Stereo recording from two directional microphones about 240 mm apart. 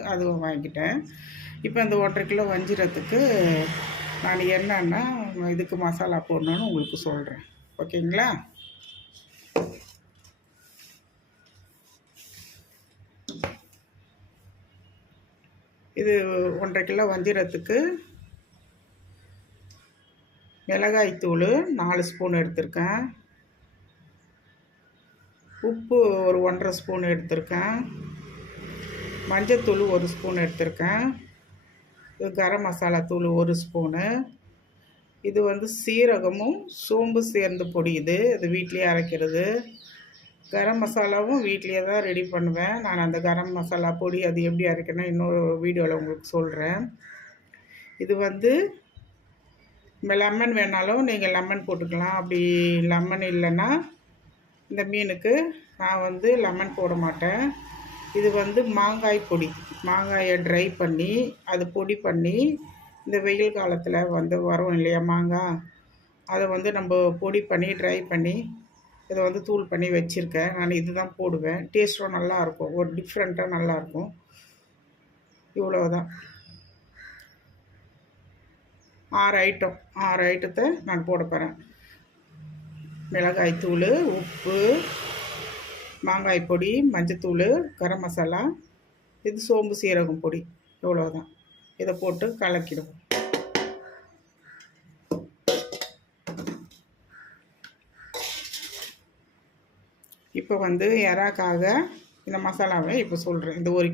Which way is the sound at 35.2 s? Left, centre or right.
Left.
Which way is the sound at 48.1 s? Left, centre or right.
Left.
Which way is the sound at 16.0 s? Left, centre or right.
Left.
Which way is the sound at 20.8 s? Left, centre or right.
Left.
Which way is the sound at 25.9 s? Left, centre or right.
Left.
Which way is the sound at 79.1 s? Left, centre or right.
Left.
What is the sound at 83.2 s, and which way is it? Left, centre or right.
Speech, left.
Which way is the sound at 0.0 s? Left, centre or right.
Left.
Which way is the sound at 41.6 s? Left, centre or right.
Left.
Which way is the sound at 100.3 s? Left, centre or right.
Left.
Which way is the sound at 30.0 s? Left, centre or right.
Left.